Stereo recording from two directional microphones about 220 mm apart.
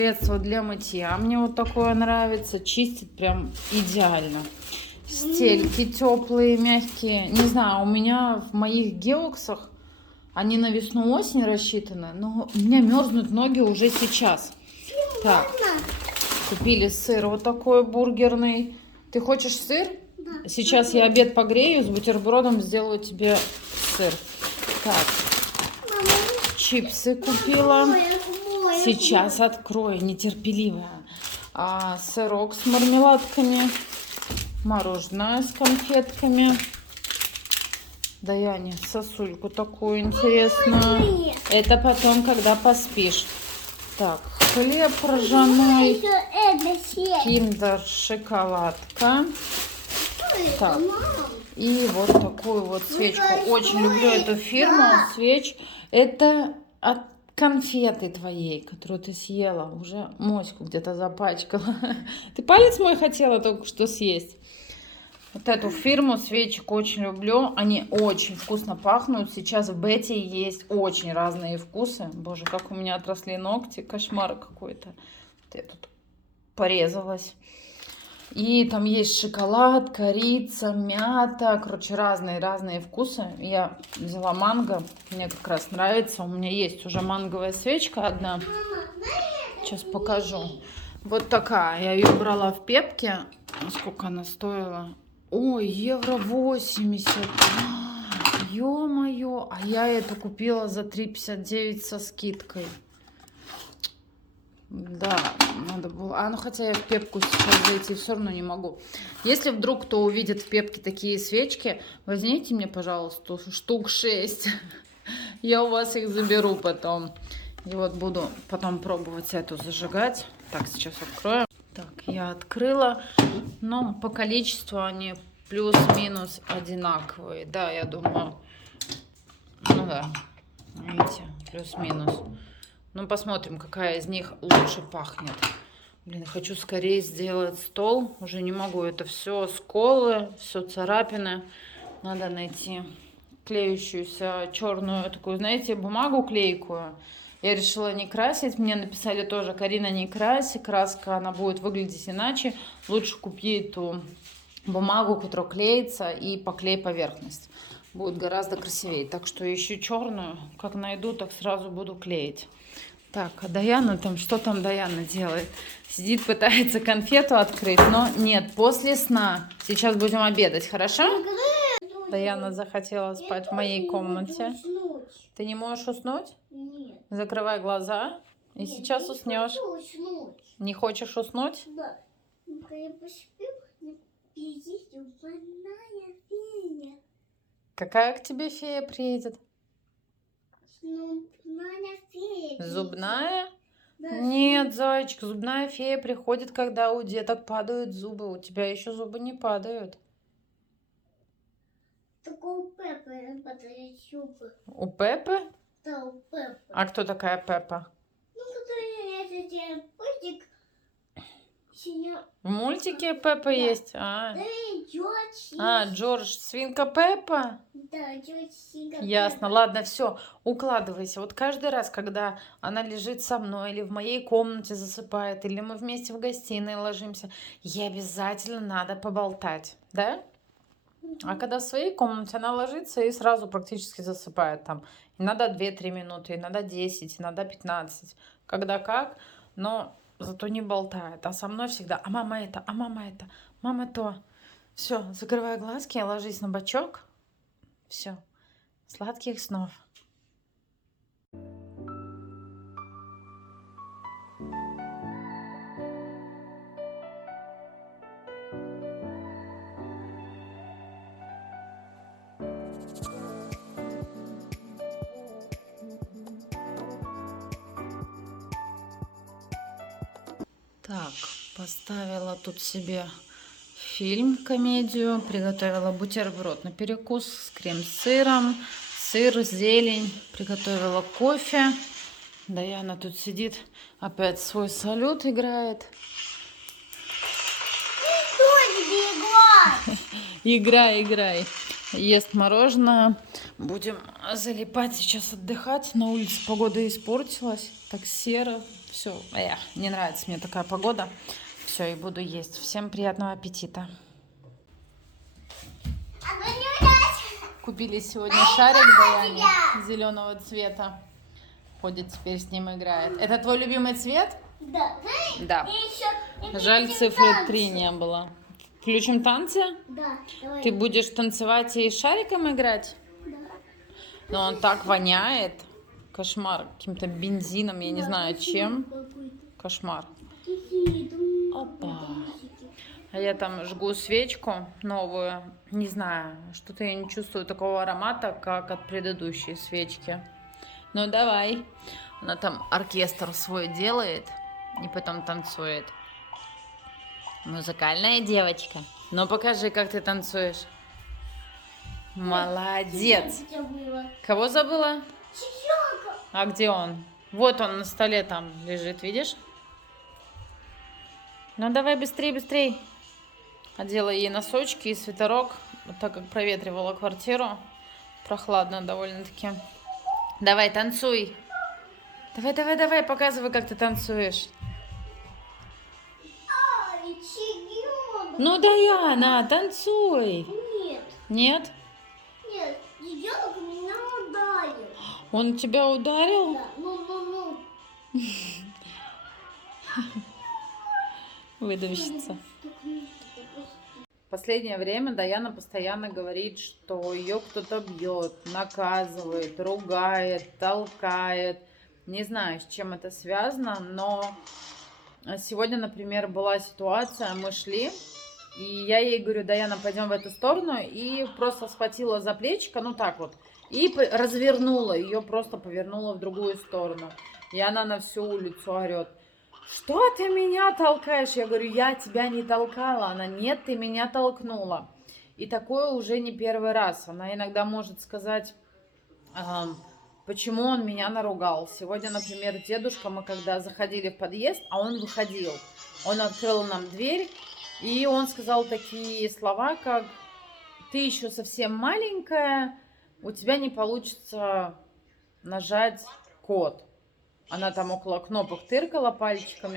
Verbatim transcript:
Средство для мытья. Мне вот такое нравится. Чистит прям идеально. Стельки теплые, мягкие. Не знаю, у меня в моих геоксах они на весну-осень рассчитаны, но у меня мерзнут ноги уже сейчас. Так, купили сыр вот такой бургерный. Ты хочешь сыр? Да. Сейчас я обед погрею, с бутербродом сделаю тебе сыр. Так, мама, чипсы купила. Мой, мой, сейчас мой. Открою, нетерпеливая. А, сырок с мармеладками. Мороженое с конфетками. Даяне сосульку такую интересную. Это потом, когда поспишь. Так, хлеб ржаной. Киндер шоколадка. Так, и вот такую вот свечку. Очень люблю эту фирму. Свеч. Это от конфеты твоей, которую ты съела. Уже моську где-то запачкала. Ты палец мой хотела только что съесть. Вот эту фирму свечек очень люблю. Они очень вкусно пахнут. Сейчас в Бете есть очень разные вкусы. Боже, как у меня отросли ногти. Кошмар какой-то. Вот я тут порезалась. И там есть шоколад, корица, мята. Короче, разные-разные вкусы. Я взяла манго. Мне как раз нравится. У меня есть уже манговая свечка одна. Сейчас покажу. Вот такая. Я ее брала в Пепке. Сколько она стоила? Ой, евро восемьдесят. Ё-моё. А я эту купила за три пятьдесят девять со скидкой. Да, надо было. А, ну хотя я в Пепку сейчас зайти все равно не могу. Если вдруг кто увидит в Пепке такие свечки, возьмите мне, пожалуйста, штук шесть. Я у вас их заберу потом. И вот буду потом пробовать эту зажигать. Так, сейчас открою. Так, я открыла, но по количеству они плюс-минус одинаковые. Да, я думаю, ну да, видите, плюс-минус. Ну, посмотрим, какая из них лучше пахнет. Блин, хочу скорее сделать стол. Уже не могу, это все сколы, все царапины. Надо найти клеющуюся черную такую, знаете, бумагу клейкую. Я решила не красить. Мне написали тоже: Карина, не краси. Краска, она будет выглядеть иначе. Лучше купи эту бумагу, которая клеится, и поклей поверхность. Будет гораздо красивее. Так что ищу черную. Как найду, так сразу буду клеить. Так, а Даяна там, что там Даяна делает? Сидит, пытается конфету открыть, но нет, после сна. Сейчас будем обедать, хорошо? Даяна захотела спать в моей комнате. Ты не можешь уснуть? Нет. Закрывай глаза, и я сейчас уснешь. Уснуть. Не хочешь уснуть? Да. Какая к тебе фея приедет? Зубная фея. Зубная? Да. Нет, зайчик, зубная фея приходит, когда у деток падают зубы. У тебя еще зубы не падают. Только у Пеппы падают зубы. У Пеппы? Да, у Пеппы. А кто такая Пеппа? Ну, которая это мультик. В мультике Пеппа да. Есть? А. Да, Джордж. А, Джордж, свинка Пеппа? Да, Джордж, свинка Пеппа. Ясно, ладно, все, укладывайся. Вот каждый раз, когда она лежит со мной, или в моей комнате засыпает, или мы вместе в гостиной ложимся, ей обязательно надо поболтать, да? А когда в своей комнате, она ложится и сразу практически засыпает там. Иногда две-три минуты, иногда десять, иногда пятнадцать. Когда как, но зато не болтает. А со мной всегда, а мама это, а мама это, мама то. Все, закрывай глазки, ложись на бочок. Все, сладких снов. Так, поставила тут себе фильм, комедию, приготовила бутерброд на перекус с крем-сыром, сыр, зелень, приготовила кофе. Даяна тут сидит, опять свой салют играет. Играй, играй. Ест мороженое. Будем залипать, сейчас отдыхать. На улице погода испортилась, так серо. Все, эх, не нравится мне такая погода. Все, и буду есть. Всем приятного аппетита. Купили сегодня шарик Даяне зеленого цвета. Ходит теперь с ним играет. Это твой любимый цвет? Да. Да. Жаль, цифры три не было. Включим танцы? Да. Давай. Ты будешь танцевать и шариком играть? Да. Но он так воняет. Кошмар. Каким-то бензином, я не знаю чем. Кошмар. Опа. А я там жгу свечку новую. Не знаю, что-то я не чувствую такого аромата, как от предыдущей свечки. Ну давай. Она там оркестр свой делает и потом танцует. Музыкальная девочка. Ну покажи, как ты танцуешь. Молодец. Кого забыла? А где он? Вот он на столе там лежит, видишь? Ну давай быстрей, быстрей. Одела ей носочки и свитерок, так как проветривала квартиру. Прохладно довольно-таки. Давай, танцуй. Давай, давай, давай, показывай, как ты танцуешь. Ну, Даяна, танцуй. Нет. Нет? Нет, ребенок меня ударил. Он тебя ударил? Да, ну, ну, ну. Выдавщица. В последнее время Даяна постоянно говорит, что ее кто-то бьет, наказывает, ругает, толкает. Не знаю, с чем это связано, но сегодня, например, была ситуация, мы шли, и я ей говорю: Даяна, пойдем в эту сторону, и просто схватила за плечико, ну так вот, и развернула, ее просто повернула в другую сторону. И она на всю улицу орет: что ты меня толкаешь? Я говорю: я тебя не толкала. Она: нет, ты меня толкнула. И такое уже не первый раз. Она иногда может сказать, э, почему он меня наругал. Сегодня, например, дедушка, мы когда заходили в подъезд, а он выходил. Он открыл нам дверь, и он сказал такие слова, как: ты еще совсем маленькая, у тебя не получится нажать код. Она там около кнопок тыркала пальчиками.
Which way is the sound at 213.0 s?
10° left (ahead or behind).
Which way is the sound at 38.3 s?
15° left (ahead or behind).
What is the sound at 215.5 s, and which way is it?
Speech, 10° left (ahead or behind).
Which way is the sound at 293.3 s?
15° left (ahead or behind).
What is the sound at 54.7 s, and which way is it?
A child's voice, 50° left (ahead or behind).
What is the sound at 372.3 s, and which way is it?
A woman's voice, 15° left (ahead or behind).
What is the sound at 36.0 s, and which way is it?
Speech, 30° left (ahead or behind).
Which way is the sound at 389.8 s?
30° left (ahead or behind).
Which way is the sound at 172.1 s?
5° left (ahead or behind).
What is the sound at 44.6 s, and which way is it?
A woman's voice, 15° left (ahead or behind).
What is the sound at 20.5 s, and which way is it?
A woman's voice, 30° left (ahead or behind).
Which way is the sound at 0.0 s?
15° left (ahead or behind).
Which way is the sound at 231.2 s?
5° left (ahead or behind).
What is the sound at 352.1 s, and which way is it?
Speech, 10° left (ahead or behind).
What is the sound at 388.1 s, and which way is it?
Music, 35° left (ahead or behind).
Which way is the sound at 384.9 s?
30° left (ahead or behind).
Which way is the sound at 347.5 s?
20° left (ahead or behind).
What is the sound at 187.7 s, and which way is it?
Speech, 10° left (ahead or behind).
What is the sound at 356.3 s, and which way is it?
A woman's voice, 10° left (ahead or behind).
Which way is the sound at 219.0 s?
5° left (ahead or behind).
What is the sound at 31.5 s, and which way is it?
A woman's voice, 15° left (ahead or behind).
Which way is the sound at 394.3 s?
10° left (ahead or behind).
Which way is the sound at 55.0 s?
25° left (ahead or behind).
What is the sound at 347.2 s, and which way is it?
Music, 35° left (ahead or behind).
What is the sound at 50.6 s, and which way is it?
Speech, 20° left (ahead or behind).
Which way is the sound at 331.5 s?
25° left (ahead or behind).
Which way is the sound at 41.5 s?
30° left (ahead or behind).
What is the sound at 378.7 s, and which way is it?
Speech, 25° left (ahead or behind).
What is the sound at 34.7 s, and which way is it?
Speech, 15° left (ahead or behind).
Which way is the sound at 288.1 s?
25° left (ahead or behind).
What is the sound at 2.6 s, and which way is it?
A woman's voice, 30° left (ahead or behind).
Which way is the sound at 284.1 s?
Centre (ahead or behind).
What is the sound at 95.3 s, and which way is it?
Speech, 5° left (ahead or behind).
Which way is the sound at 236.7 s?
5° left (ahead or behind).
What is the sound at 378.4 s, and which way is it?
A woman's voice, 30° left (ahead or behind).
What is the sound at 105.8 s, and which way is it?
Speech, 15° left (ahead or behind).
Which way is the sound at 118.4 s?
10° left (ahead or behind).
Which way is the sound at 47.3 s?
10° left (ahead or behind).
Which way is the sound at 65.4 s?
10° left (ahead or behind).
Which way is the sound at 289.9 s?
30° left (ahead or behind).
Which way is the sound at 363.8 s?
Centre (ahead or behind).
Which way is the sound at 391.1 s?
25° left (ahead or behind).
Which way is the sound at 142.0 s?
10° left (ahead or behind).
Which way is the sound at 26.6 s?
10° left (ahead or behind).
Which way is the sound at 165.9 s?
10° left (ahead or behind).